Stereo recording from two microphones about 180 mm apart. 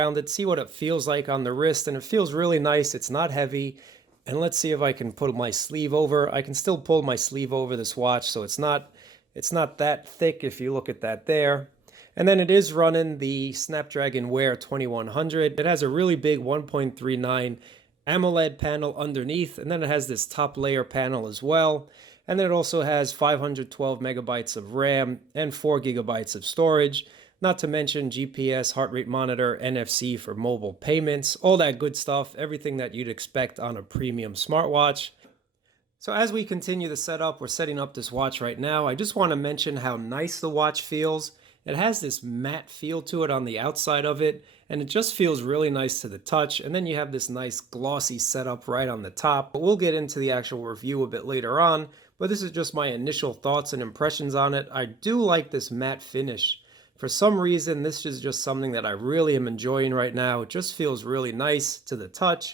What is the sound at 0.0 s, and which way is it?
Speech, 20° right (ahead or behind).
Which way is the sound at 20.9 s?
25° right (ahead or behind).